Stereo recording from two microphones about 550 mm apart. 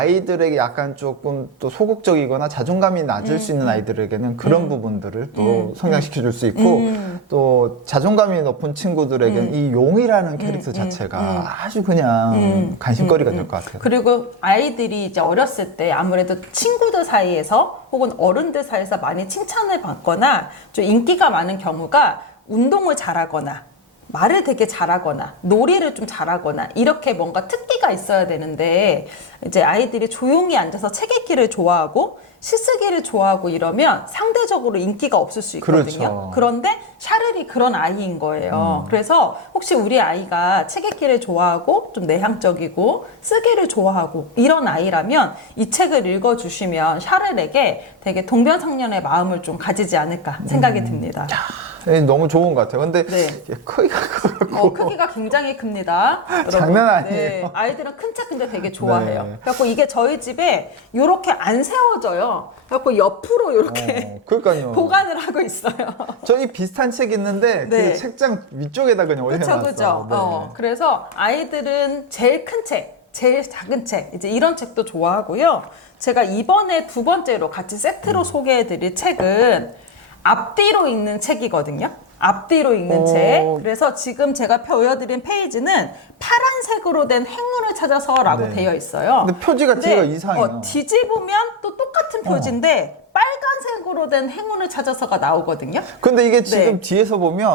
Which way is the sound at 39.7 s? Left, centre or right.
Left.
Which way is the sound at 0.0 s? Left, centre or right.
Right.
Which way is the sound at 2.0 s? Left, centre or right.
Right.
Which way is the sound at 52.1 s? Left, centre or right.
Right.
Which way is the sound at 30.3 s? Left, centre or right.
Left.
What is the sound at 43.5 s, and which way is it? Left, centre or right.
A woman's voice, left.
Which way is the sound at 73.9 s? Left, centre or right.
Left.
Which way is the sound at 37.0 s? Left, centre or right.
Left.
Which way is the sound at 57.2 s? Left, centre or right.
Left.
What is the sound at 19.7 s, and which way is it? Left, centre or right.
Speech, left.